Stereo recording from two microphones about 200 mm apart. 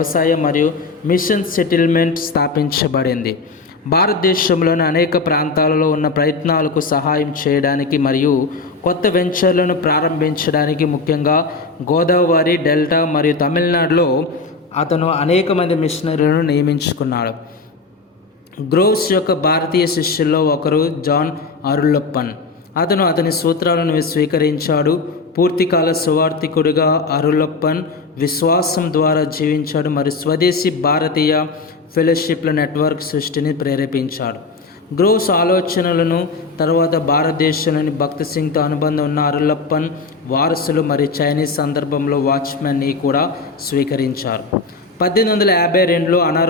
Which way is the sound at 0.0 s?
45° left (ahead or behind).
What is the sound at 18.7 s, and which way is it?
A man's voice, 50° left (ahead or behind).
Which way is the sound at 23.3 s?
50° left (ahead or behind).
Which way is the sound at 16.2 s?
55° left (ahead or behind).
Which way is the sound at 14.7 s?
30° left (ahead or behind).